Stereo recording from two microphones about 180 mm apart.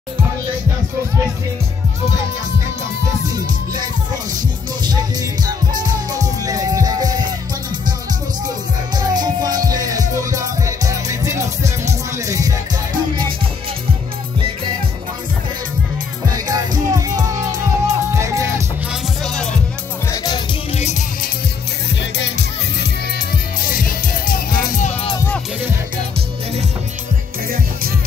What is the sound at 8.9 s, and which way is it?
Music, 20° right (ahead or behind).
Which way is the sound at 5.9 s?
20° right (ahead or behind).